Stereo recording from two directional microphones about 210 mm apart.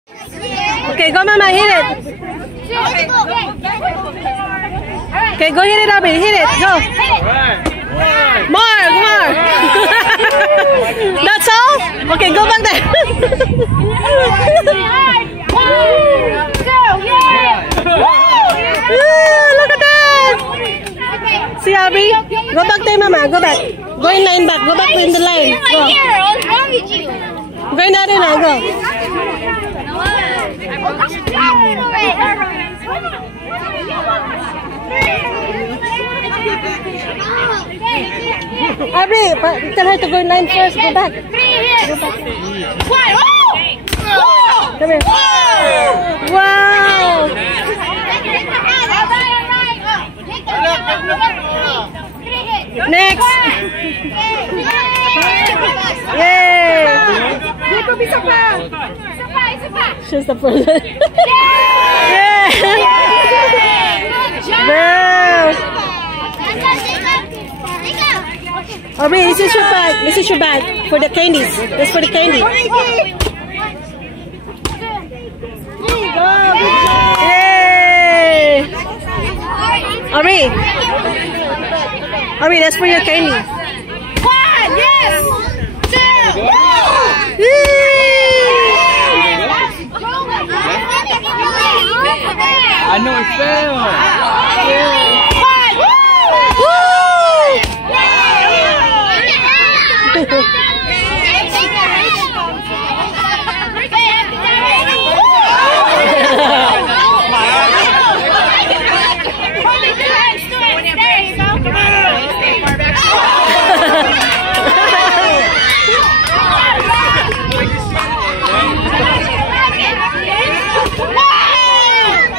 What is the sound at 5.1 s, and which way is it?
A woman's voice, 5° left (ahead or behind).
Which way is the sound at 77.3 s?
10° left (ahead or behind).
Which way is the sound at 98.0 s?
55° left (ahead or behind).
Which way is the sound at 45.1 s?
55° left (ahead or behind).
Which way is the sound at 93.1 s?
15° left (ahead or behind).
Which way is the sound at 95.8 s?
55° left (ahead or behind).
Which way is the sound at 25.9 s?
Centre (ahead or behind).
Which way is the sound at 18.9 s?
15° left (ahead or behind).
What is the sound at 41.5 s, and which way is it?
Speech, 55° left (ahead or behind).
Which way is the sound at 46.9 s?
20° left (ahead or behind).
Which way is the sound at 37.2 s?
50° left (ahead or behind).